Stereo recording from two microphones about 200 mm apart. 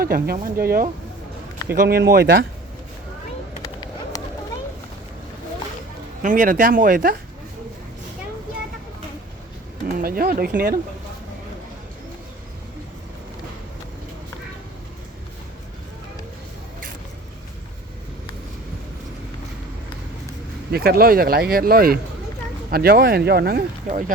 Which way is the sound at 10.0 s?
45° right (ahead or behind).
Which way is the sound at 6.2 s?
40° right (ahead or behind).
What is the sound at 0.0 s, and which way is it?
Speech, 50° right (ahead or behind).